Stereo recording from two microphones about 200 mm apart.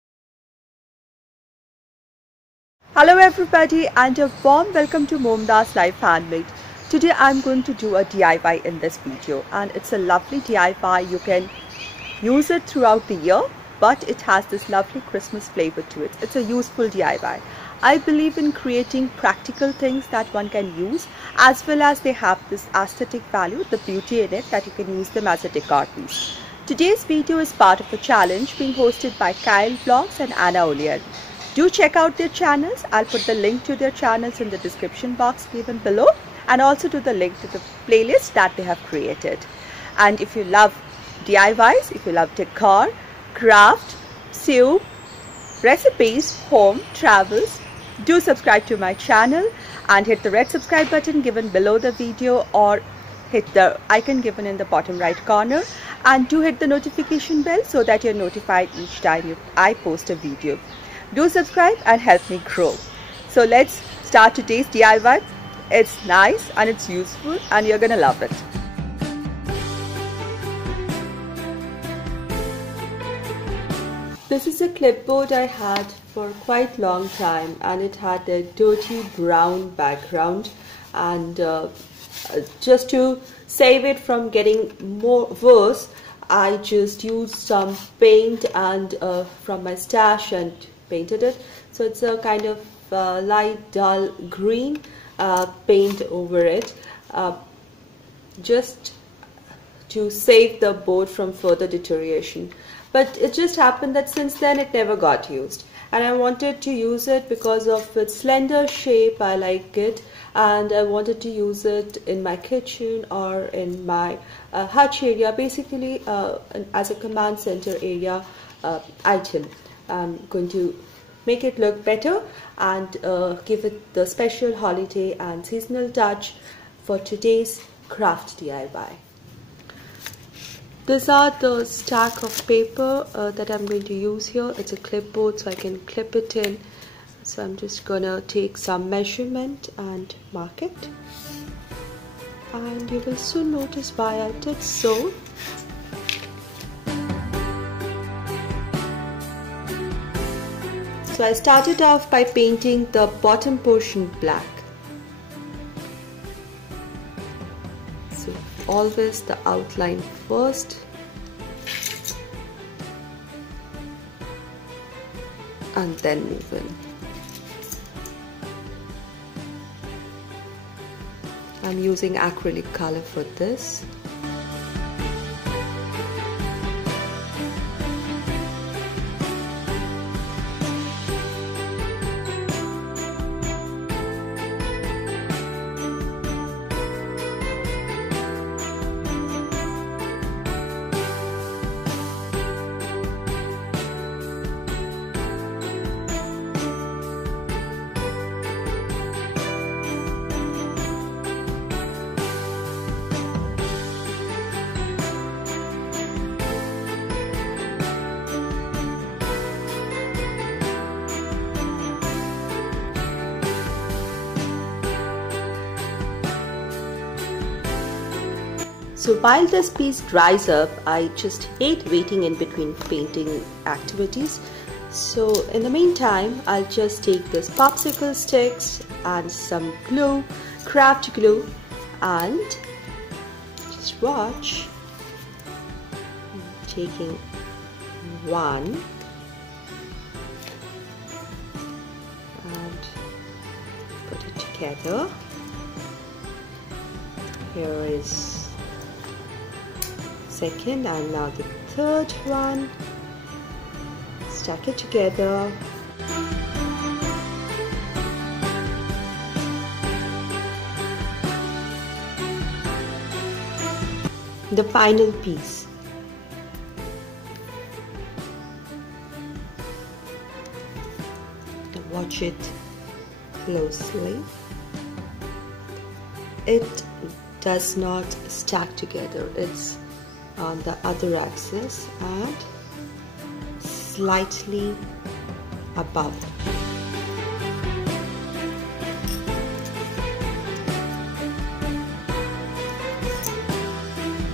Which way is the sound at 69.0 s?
Centre (ahead or behind).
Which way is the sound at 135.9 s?
15° left (ahead or behind).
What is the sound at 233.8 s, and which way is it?
A woman's voice, 25° left (ahead or behind).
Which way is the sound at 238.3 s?
35° left (ahead or behind).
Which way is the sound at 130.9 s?
25° left (ahead or behind).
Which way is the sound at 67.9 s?
Centre (ahead or behind).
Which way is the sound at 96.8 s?
25° left (ahead or behind).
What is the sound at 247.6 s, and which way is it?
Speech, 30° left (ahead or behind).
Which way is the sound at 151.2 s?
40° left (ahead or behind).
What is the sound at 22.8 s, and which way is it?
Speech, centre (ahead or behind).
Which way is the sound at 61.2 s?
5° left (ahead or behind).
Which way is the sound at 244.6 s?
30° left (ahead or behind).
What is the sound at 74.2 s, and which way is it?
Speech, 25° left (ahead or behind).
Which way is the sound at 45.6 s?
Centre (ahead or behind).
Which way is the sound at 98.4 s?
25° left (ahead or behind).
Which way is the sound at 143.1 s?
25° left (ahead or behind).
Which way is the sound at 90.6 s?
30° left (ahead or behind).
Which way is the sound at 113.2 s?
25° left (ahead or behind).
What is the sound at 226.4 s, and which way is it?
A woman's voice, 25° left (ahead or behind).